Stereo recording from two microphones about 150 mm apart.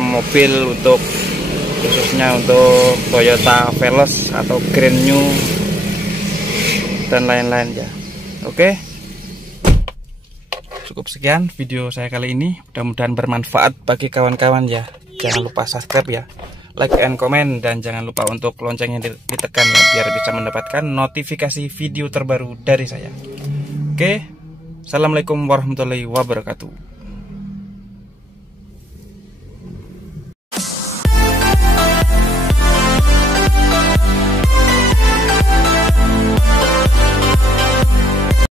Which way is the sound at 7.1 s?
10° right (ahead or behind).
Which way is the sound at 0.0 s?
5° right (ahead or behind).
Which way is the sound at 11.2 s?
10° right (ahead or behind).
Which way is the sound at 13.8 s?
35° right (ahead or behind).